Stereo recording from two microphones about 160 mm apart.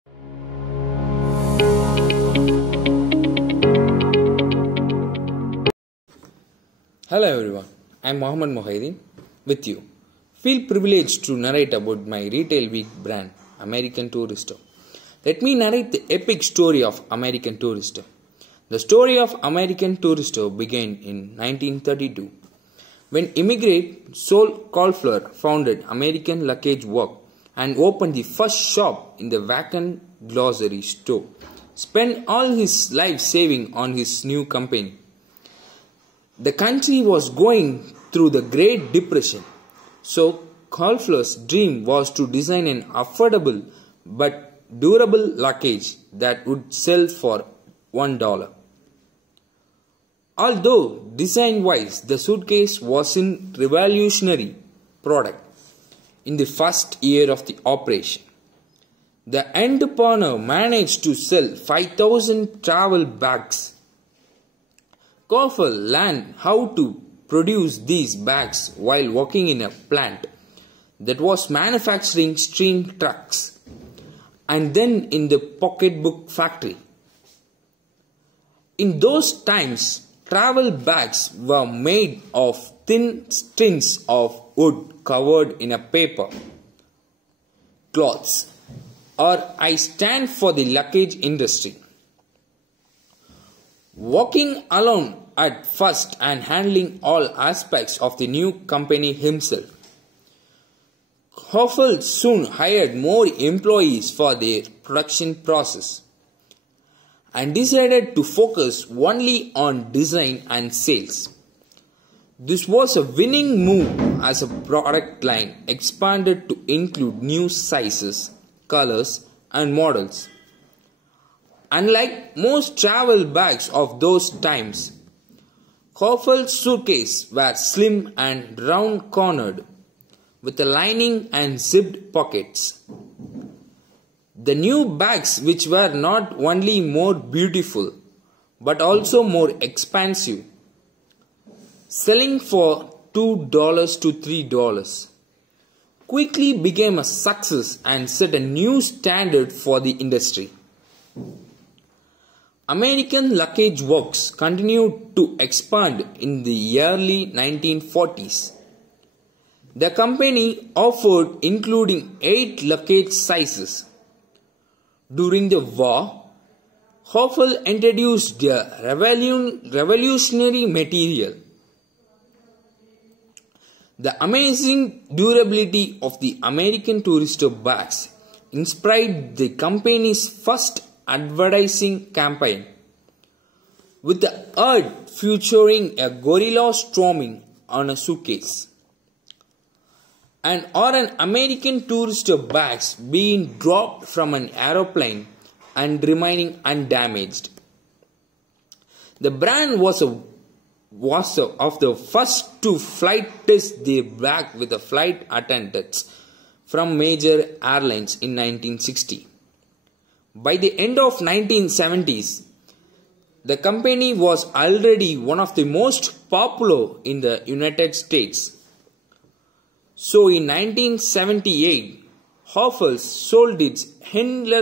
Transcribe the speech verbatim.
Hello everyone, I am Mohammad Mohideen with you. Feel privileged to narrate about my retail week brand, American Tourister. Let me narrate the epic story of American Tourister. The story of American Tourister began in nineteen thirty-two, when immigrant Sol Caulfiore founded American Luggage Works and opened the first shop in the vacant grocery store. Spent all his life saving on his new company. The country was going through the Great Depression, so Caulfiore's dream was to design an affordable but durable luggage that would sell for one dollar. Although design-wise the suitcase wasn't a revolutionary product in the first year of the operation, the entrepreneur managed to sell five thousand travel bags. Caulfiore learned how to produce these bags while working in a plant that was manufacturing steam trucks, and then in the pocketbook factory. In those times, travel bags were made of thin strings of wood covered in a paper cloths, or I stand for the luggage industry. Working alone at first and handling all aspects of the new company himself, Caulfiore soon hired more employees for their production process and decided to focus only on design and sales. This was a winning move as a product line expanded to include new sizes, colors and models. Unlike most travel bags of those times, Caulfiore's suitcases were slim and round-cornered, with a lining and zipped pockets. The new bags, which were not only more beautiful but also more expensive, selling for two dollars to three dollars, quickly became a success and set a new standard for the industry. American Luggage Works continued to expand in the early nineteen forties. The company offered including eight luggage sizes. During the war, Caulfiore introduced a revolutionary material. The amazing durability of the American Tourister bags inspired the company's first advertising campaign, with the ad featuring a gorilla storming on a suitcase, and or an American Tourister bags being dropped from an aeroplane and remaining undamaged. The brand was a was a, of the first to flight test their bag with the flight attendants from major airlines in nineteen sixty. By the end of nineteen seventies, the company was already one of the most popular in the United States. So in nineteen seventy-eight, Caulfiore sold its Hindler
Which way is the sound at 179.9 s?
20° left (ahead or behind).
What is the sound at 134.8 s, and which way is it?
A man's voice, 20° left (ahead or behind).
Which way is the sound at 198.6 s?
15° left (ahead or behind).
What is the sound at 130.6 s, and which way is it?
A man's voice, 20° left (ahead or behind).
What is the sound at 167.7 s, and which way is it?
Speech, 60° right (ahead or behind).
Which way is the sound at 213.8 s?
20° left (ahead or behind).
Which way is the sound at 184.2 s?
20° left (ahead or behind).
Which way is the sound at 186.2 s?
50° right (ahead or behind).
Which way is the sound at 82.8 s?
55° right (ahead or behind).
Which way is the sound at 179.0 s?
55° right (ahead or behind).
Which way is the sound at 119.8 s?
20° left (ahead or behind).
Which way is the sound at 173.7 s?
20° left (ahead or behind).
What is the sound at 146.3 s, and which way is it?
Speech, 20° left (ahead or behind).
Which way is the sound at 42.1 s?
20° left (ahead or behind).